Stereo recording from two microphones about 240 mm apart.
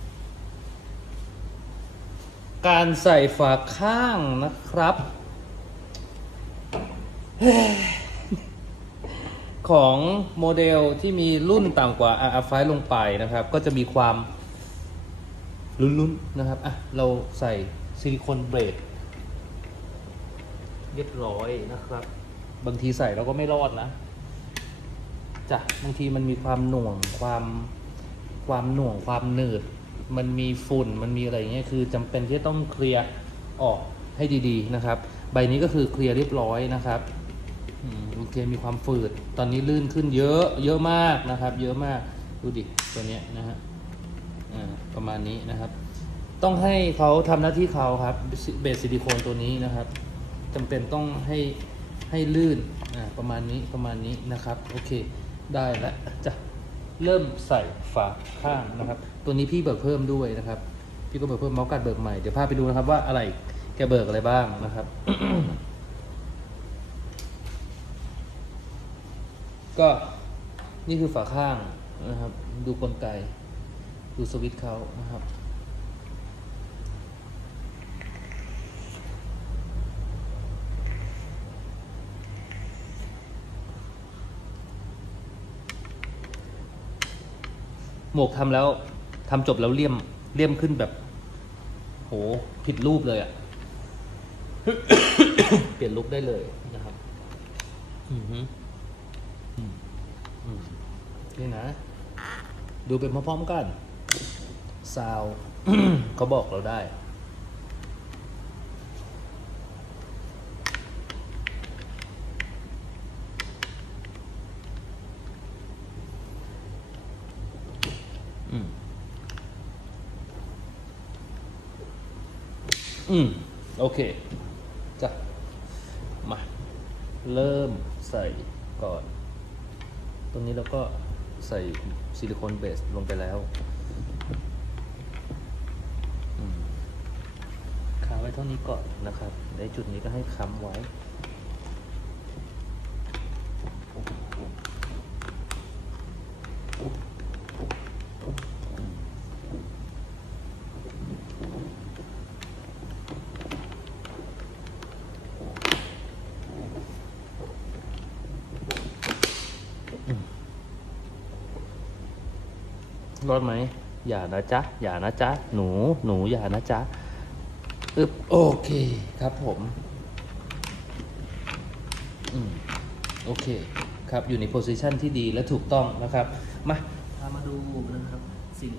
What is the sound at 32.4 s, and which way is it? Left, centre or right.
Speech, centre.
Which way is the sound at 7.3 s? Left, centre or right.
Left.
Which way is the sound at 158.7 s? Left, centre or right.
Centre.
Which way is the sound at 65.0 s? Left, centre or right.
Centre.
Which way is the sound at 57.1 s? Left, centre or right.
Left.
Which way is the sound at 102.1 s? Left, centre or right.
Centre.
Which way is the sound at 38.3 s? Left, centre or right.
Centre.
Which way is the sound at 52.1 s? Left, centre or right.
Centre.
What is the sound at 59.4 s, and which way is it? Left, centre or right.
Speech, centre.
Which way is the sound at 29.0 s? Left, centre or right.
Centre.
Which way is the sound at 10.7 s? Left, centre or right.
Centre.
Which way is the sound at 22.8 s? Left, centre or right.
Centre.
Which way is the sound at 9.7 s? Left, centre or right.
Centre.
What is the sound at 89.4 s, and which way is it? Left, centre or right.
Speech, centre.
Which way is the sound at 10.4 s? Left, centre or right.
Centre.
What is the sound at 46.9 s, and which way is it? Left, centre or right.
Speech, centre.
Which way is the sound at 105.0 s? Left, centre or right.
Centre.